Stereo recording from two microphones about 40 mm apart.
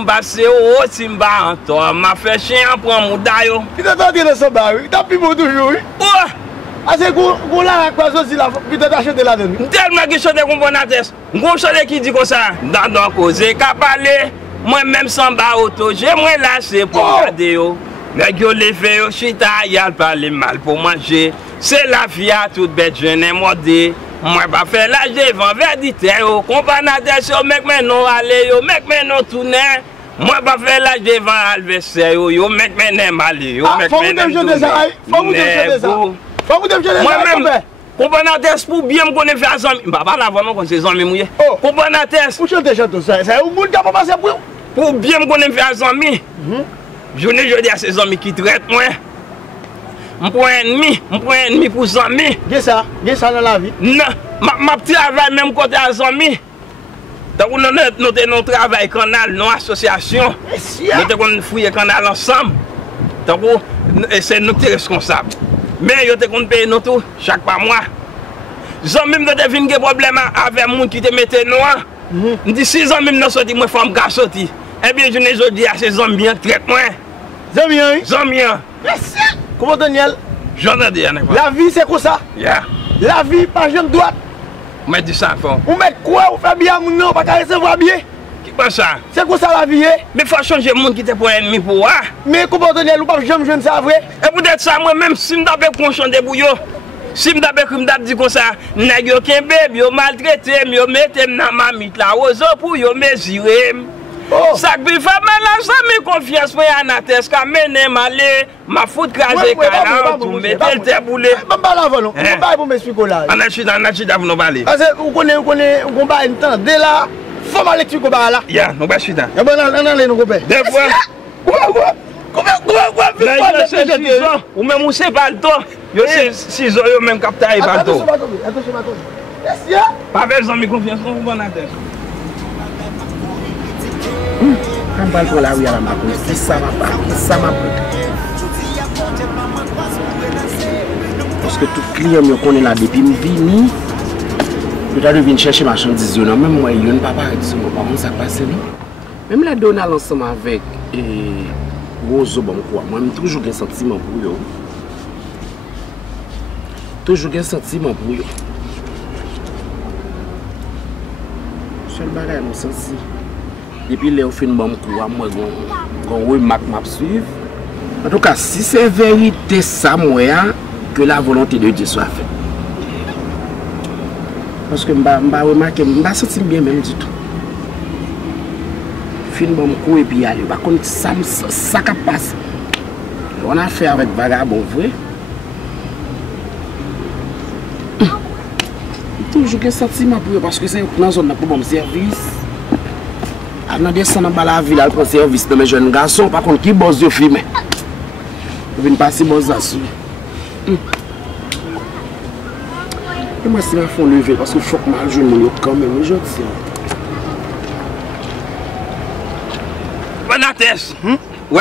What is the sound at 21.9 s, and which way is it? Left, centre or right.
Speech, centre.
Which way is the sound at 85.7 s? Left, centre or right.
Centre.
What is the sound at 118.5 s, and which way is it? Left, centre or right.
A man's voice, right.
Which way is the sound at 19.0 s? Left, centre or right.
Centre.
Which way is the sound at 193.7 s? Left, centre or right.
Centre.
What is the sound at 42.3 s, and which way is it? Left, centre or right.
A man's voice, centre.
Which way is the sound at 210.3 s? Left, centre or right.
Centre.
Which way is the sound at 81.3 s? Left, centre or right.
Centre.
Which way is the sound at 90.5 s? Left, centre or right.
Centre.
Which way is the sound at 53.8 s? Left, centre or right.
Centre.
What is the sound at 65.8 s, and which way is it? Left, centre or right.
A man's voice, centre.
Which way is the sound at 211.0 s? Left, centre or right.
Centre.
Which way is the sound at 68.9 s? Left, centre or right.
Centre.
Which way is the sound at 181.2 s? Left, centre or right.
Centre.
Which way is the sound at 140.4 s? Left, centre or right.
Centre.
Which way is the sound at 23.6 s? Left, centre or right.
Centre.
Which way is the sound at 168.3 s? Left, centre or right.
Centre.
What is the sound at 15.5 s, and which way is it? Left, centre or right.
Speech, centre.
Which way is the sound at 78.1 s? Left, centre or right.
Centre.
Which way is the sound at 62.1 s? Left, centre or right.
Centre.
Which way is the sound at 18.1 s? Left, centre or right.
Centre.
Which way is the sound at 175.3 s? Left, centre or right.
Centre.